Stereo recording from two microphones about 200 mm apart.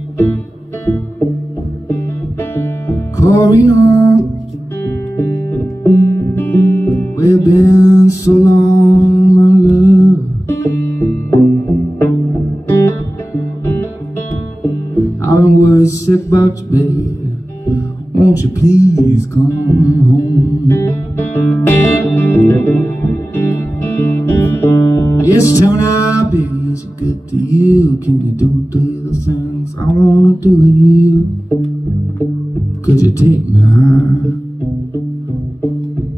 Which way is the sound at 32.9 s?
15° left (ahead or behind).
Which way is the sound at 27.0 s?
15° left (ahead or behind).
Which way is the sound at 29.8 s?
15° left (ahead or behind).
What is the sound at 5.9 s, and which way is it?
Music, 10° left (ahead or behind).